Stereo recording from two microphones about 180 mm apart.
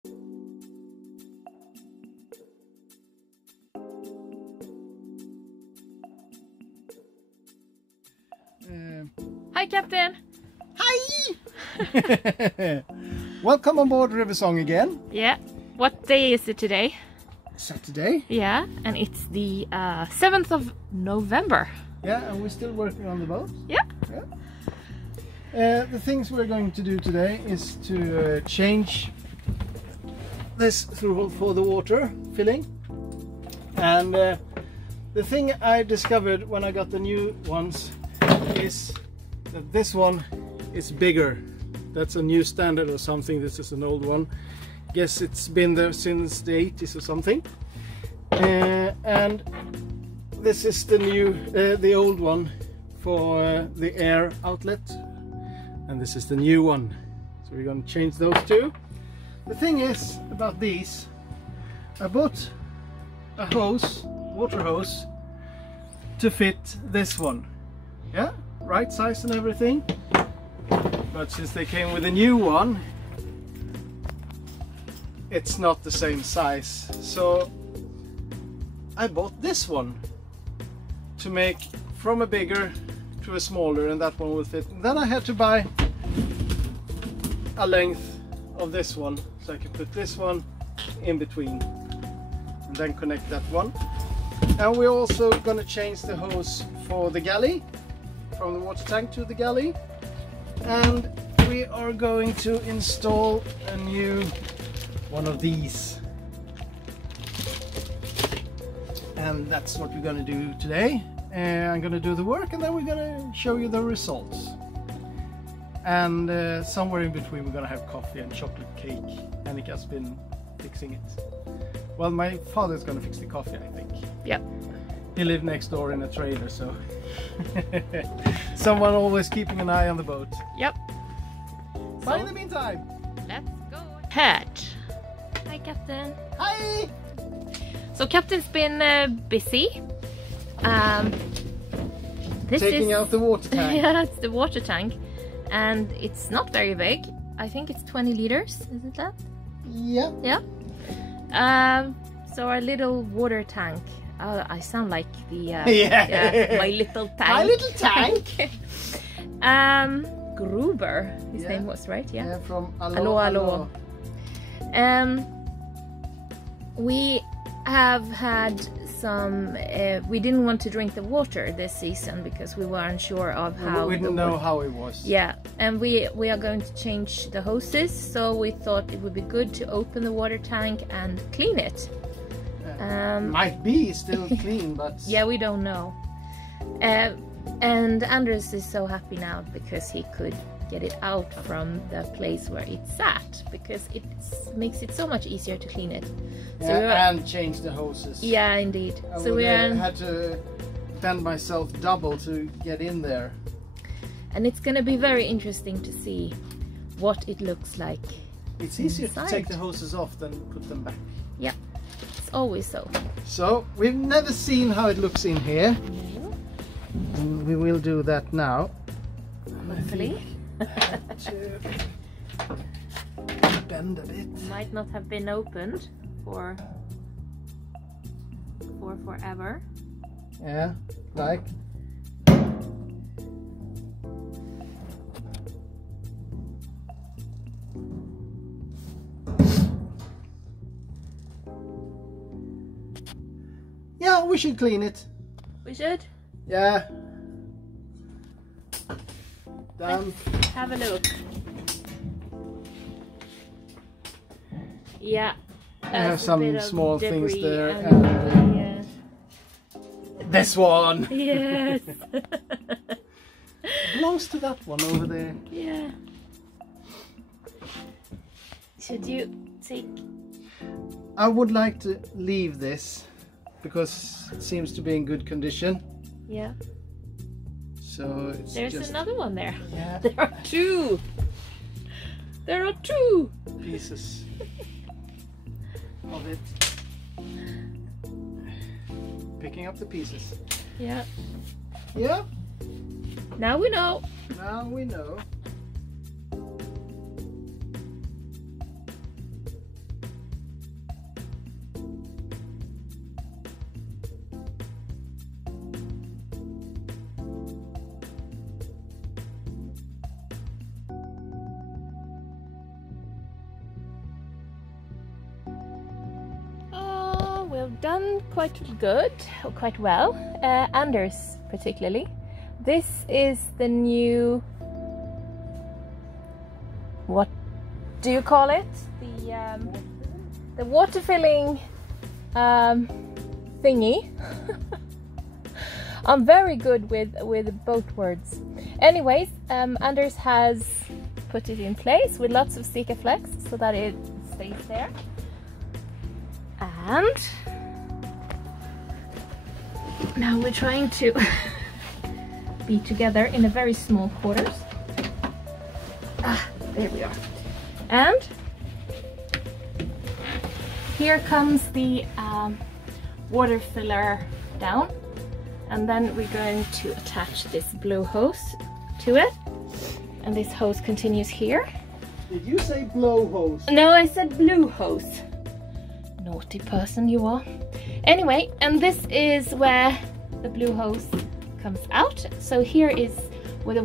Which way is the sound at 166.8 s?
20° right (ahead or behind).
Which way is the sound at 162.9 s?
15° right (ahead or behind).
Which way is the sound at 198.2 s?
20° right (ahead or behind).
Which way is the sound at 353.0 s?
10° left (ahead or behind).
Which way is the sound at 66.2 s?
5° left (ahead or behind).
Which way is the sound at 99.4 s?
5° left (ahead or behind).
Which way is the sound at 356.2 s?
20° left (ahead or behind).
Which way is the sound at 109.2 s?
35° right (ahead or behind).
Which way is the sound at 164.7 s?
20° right (ahead or behind).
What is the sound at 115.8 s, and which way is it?
Speech, 5° right (ahead or behind).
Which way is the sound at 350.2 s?
10° left (ahead or behind).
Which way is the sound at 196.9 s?
15° left (ahead or behind).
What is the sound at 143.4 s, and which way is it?
Speech, 10° right (ahead or behind).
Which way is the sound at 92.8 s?
Centre (ahead or behind).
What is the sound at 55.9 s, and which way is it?
Speech, 75° right (ahead or behind).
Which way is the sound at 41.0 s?
70° right (ahead or behind).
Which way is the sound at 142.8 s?
10° left (ahead or behind).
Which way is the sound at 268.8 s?
10° right (ahead or behind).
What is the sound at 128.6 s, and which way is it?
Speech, 10° left (ahead or behind).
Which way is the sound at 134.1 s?
5° right (ahead or behind).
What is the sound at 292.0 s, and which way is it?
Speech, 25° right (ahead or behind).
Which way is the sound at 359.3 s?
65° right (ahead or behind).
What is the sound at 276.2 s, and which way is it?
Speech, 5° right (ahead or behind).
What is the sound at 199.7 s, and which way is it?
Speech, 10° left (ahead or behind).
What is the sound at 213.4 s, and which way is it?
Speech, 5° left (ahead or behind).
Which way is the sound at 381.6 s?
Centre (ahead or behind).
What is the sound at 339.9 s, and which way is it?
A woman's voice, 20° right (ahead or behind).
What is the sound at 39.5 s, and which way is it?
Speech, 45° right (ahead or behind).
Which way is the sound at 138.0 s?
5° right (ahead or behind).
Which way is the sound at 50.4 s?
50° right (ahead or behind).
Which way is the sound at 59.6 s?
20° right (ahead or behind).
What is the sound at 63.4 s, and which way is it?
Speech, 5° left (ahead or behind).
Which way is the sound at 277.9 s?
5° right (ahead or behind).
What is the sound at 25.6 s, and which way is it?
Speech, 35° right (ahead or behind).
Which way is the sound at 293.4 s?
15° right (ahead or behind).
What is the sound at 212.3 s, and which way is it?
Speech, 20° right (ahead or behind).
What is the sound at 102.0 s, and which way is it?
Speech, 20° left (ahead or behind).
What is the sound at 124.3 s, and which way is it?
A woman's voice, centre (ahead or behind).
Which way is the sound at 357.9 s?
10° left (ahead or behind).